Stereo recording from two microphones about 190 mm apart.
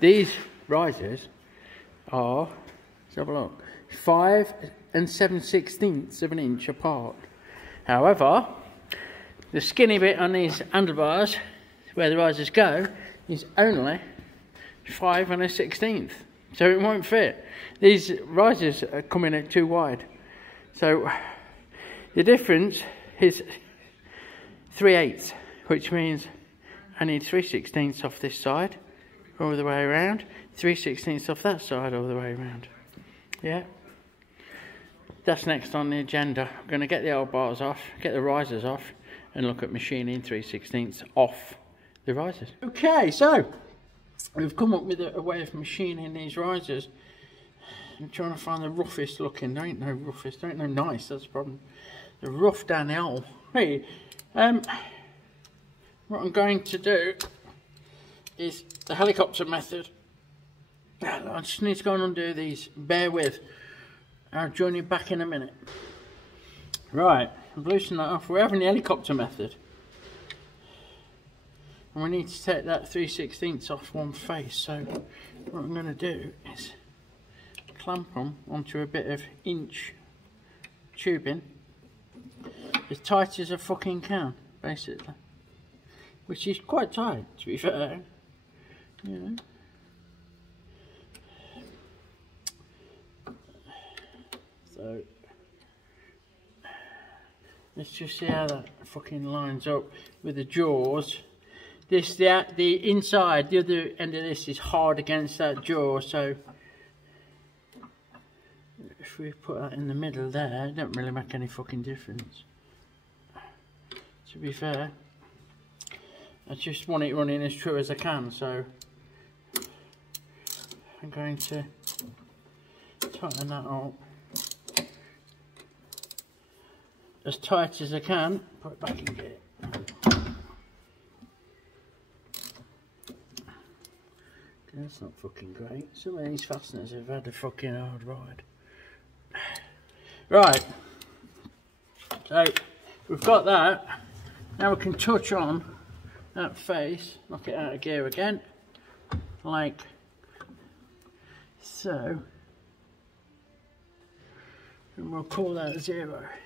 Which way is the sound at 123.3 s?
15° right (ahead or behind).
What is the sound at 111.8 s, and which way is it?
Speech, 5° left (ahead or behind).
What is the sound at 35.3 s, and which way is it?
Speech, 10° left (ahead or behind).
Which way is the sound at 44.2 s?
5° right (ahead or behind).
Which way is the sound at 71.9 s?
Centre (ahead or behind).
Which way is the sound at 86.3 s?
5° right (ahead or behind).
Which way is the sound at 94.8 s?
Centre (ahead or behind).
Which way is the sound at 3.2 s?
15° left (ahead or behind).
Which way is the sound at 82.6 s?
Centre (ahead or behind).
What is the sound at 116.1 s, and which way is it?
Speech, 5° right (ahead or behind).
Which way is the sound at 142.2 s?
10° right (ahead or behind).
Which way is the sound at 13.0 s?
20° right (ahead or behind).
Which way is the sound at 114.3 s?
5° left (ahead or behind).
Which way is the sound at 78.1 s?
5° left (ahead or behind).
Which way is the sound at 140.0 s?
Centre (ahead or behind).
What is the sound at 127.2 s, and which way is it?
Speech, 5° right (ahead or behind).